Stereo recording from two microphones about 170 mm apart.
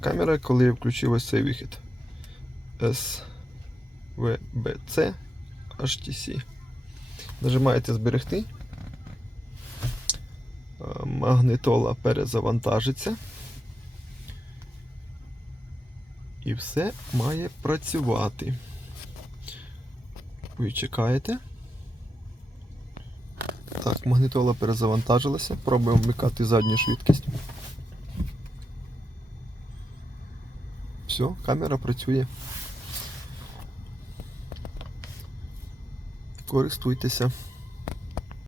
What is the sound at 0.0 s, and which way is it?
Speech, centre (ahead or behind).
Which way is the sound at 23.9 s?
20° right (ahead or behind).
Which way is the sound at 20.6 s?
10° right (ahead or behind).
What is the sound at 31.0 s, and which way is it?
Speech, 25° right (ahead or behind).